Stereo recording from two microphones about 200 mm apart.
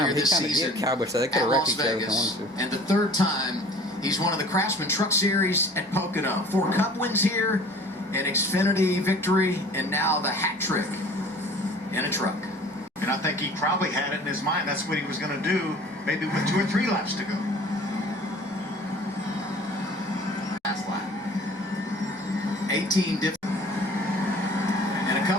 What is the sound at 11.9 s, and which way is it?
Speech, 10° left (ahead or behind).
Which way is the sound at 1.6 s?
20° left (ahead or behind).